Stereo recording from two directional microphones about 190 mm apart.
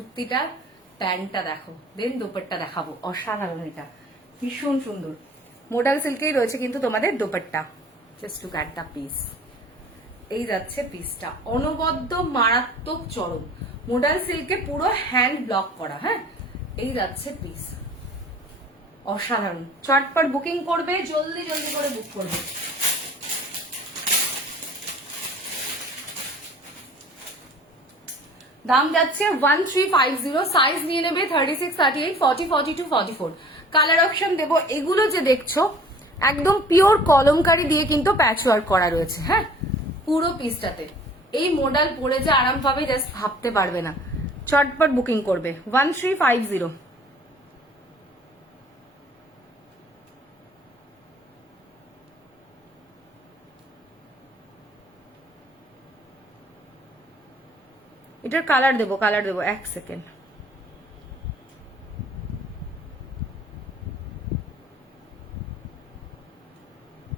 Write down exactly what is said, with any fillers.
কুর্তিটা, প্যান্টটা দেখো, দেন দোপাট্টা দেখাবো। অসাধারণ, এটা ভীষণ সুন্দর। মোডাল সিল্কেই রয়েছে কিন্তু তোমাদের dupatta. Just two cat the piece, এই যাচ্ছে পিসটা, অনবদ্য মারাত্মক চরম। মোডাল সিল্কে পুরো হ্যান্ড ব্লক করা। হ্যাঁ, এই যাচ্ছে পিস, অসাধারণ। চটপট বুকিং করবে, জলদি জলদি করে বুক করবে। দাম যাচ্ছে one three five zero, size নিয়ে নেবে thirty six, thirty eight, forty, forty two, forty four. Colour option দেবো। এগুলো যে দেখছো একদম পিওর কলমকারি দিয়ে কিন্তু প্যাচ ওয়ার্ক করা রয়েছে। হ্যাঁ, পুরো পিসটাতে এই মডেল পরে যে আরাম পাবে জাস্ট ভাবতে পারবে না। চটপট বুকিং করবে। One three five zero. এটার কালার দেবো, কালার দেবো এক সেকেন্ড।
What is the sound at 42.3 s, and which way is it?
A woman's voice, 25° left (ahead or behind).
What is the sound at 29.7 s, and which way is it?
A woman's voice, 25° left (ahead or behind).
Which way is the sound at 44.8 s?
15° left (ahead or behind).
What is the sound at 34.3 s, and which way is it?
A woman's voice, 15° left (ahead or behind).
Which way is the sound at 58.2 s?
10° left (ahead or behind).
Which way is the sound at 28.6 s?
Centre (ahead or behind).